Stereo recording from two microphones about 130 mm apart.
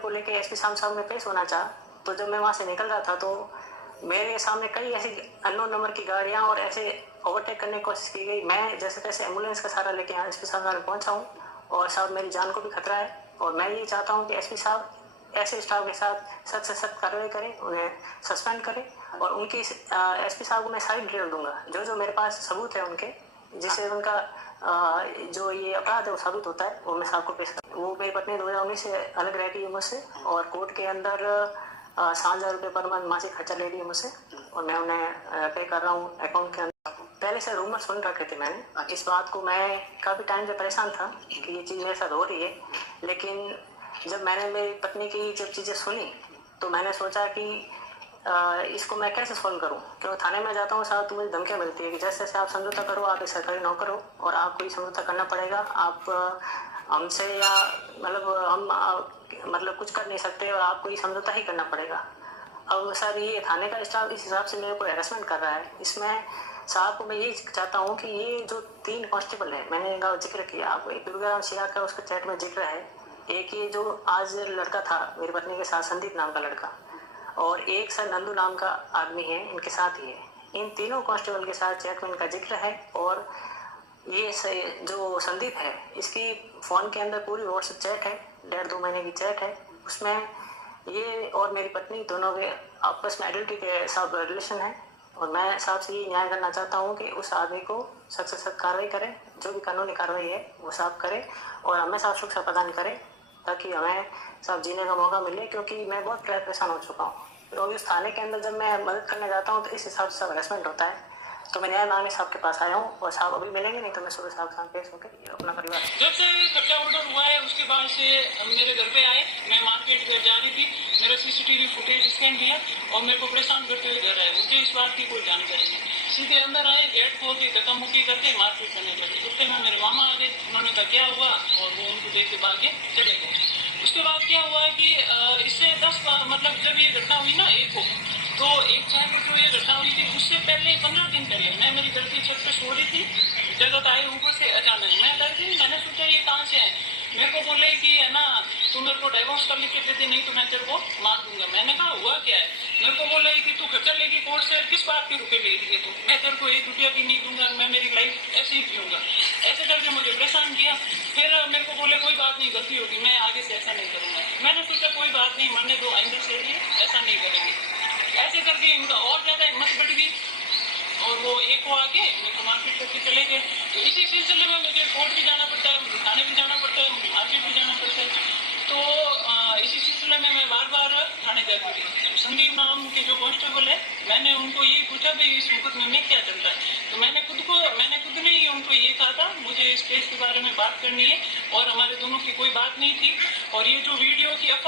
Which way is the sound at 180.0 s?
45° left (ahead or behind).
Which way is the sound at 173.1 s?
45° left (ahead or behind).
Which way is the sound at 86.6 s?
30° left (ahead or behind).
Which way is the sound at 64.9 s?
30° left (ahead or behind).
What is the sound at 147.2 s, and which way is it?
Speech, 45° left (ahead or behind).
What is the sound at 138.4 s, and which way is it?
Speech, 55° left (ahead or behind).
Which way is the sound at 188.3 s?
40° left (ahead or behind).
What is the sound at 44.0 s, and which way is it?
Speech, 30° left (ahead or behind).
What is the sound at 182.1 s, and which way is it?
Speech, 45° left (ahead or behind).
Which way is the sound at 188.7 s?
45° left (ahead or behind).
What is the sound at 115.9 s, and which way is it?
A man's voice, 40° left (ahead or behind).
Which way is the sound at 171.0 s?
45° left (ahead or behind).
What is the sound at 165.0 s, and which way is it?
Speech, 45° left (ahead or behind).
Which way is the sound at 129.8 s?
45° left (ahead or behind).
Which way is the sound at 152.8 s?
40° left (ahead or behind).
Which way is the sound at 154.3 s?
45° left (ahead or behind).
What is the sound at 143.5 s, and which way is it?
Speech, 50° left (ahead or behind).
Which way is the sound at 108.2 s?
30° left (ahead or behind).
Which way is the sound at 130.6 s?
40° left (ahead or behind).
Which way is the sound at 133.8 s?
45° left (ahead or behind).